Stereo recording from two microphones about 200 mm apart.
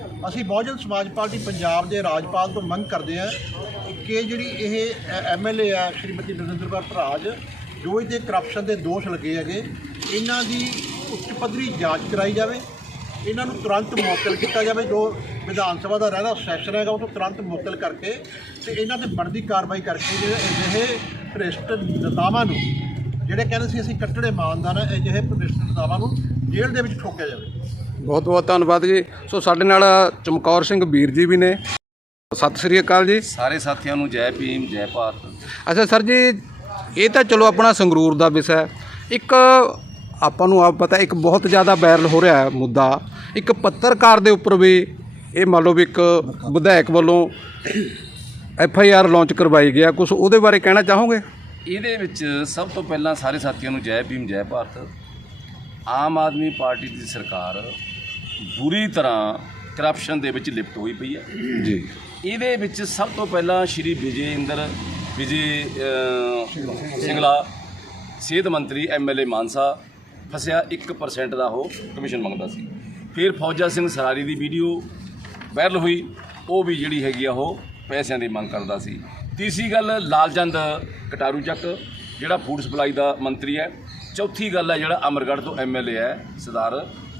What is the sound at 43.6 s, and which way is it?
Speech, 15° left (ahead or behind).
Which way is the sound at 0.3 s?
Centre (ahead or behind).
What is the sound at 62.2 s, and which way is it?
Speech, centre (ahead or behind).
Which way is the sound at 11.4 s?
5° right (ahead or behind).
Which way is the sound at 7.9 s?
5° right (ahead or behind).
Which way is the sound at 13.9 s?
45° left (ahead or behind).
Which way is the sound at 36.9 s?
Centre (ahead or behind).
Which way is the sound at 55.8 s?
Centre (ahead or behind).